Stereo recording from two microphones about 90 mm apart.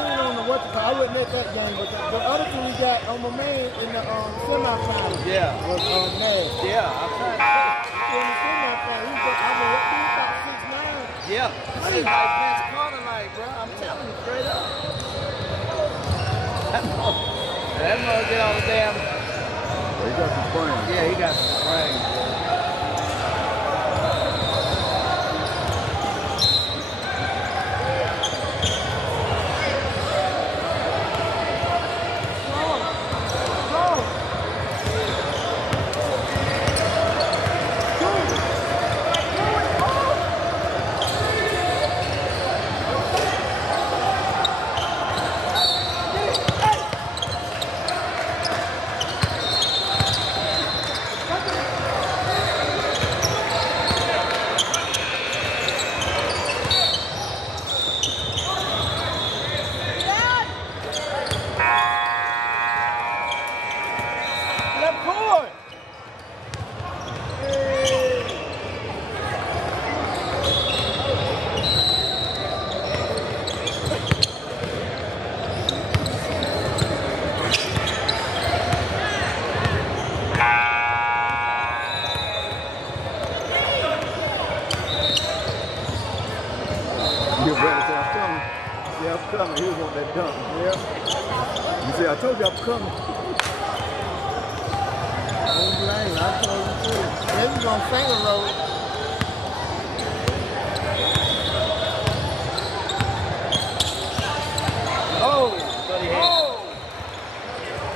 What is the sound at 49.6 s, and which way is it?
Basketball bounce, centre (ahead or behind).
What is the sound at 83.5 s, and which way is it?
Basketball bounce, 35° right (ahead or behind).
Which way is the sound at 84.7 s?
Centre (ahead or behind).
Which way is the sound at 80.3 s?
5° right (ahead or behind).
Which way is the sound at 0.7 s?
30° left (ahead or behind).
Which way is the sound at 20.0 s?
5° right (ahead or behind).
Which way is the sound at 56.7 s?
Centre (ahead or behind).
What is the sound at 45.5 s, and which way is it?
Basketball bounce, centre (ahead or behind).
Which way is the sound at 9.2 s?
Centre (ahead or behind).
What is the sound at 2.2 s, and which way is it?
Speech, 25° right (ahead or behind).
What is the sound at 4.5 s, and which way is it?
Speech, 30° left (ahead or behind).